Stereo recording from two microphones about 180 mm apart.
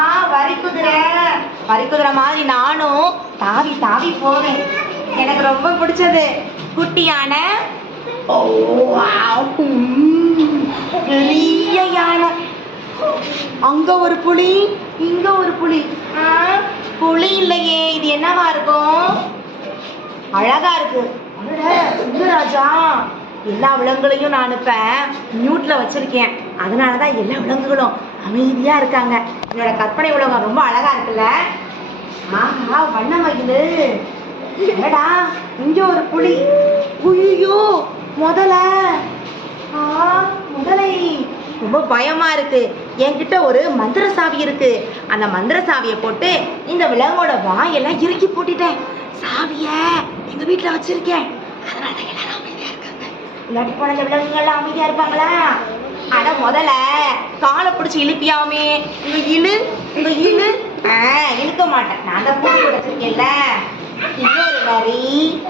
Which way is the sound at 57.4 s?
Centre (ahead or behind).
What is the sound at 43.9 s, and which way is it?
A woman's voice, centre (ahead or behind).